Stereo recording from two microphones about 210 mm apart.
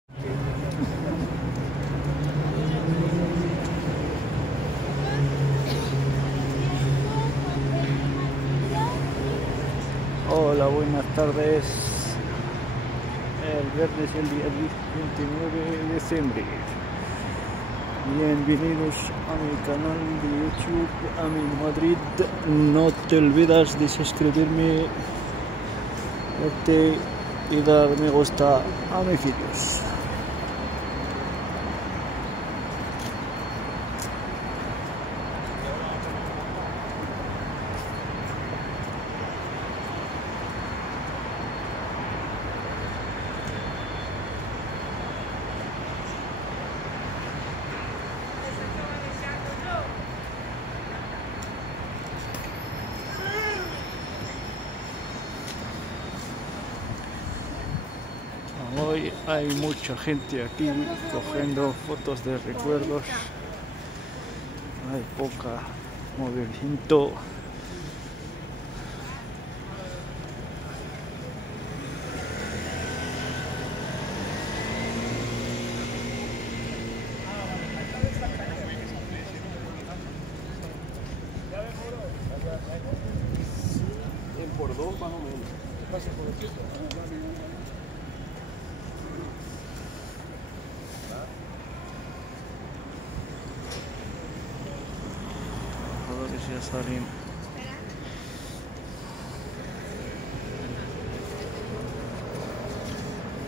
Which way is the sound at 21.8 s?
10° right (ahead or behind).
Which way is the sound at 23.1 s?
30° right (ahead or behind).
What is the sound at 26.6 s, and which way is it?
Speech, 20° right (ahead or behind).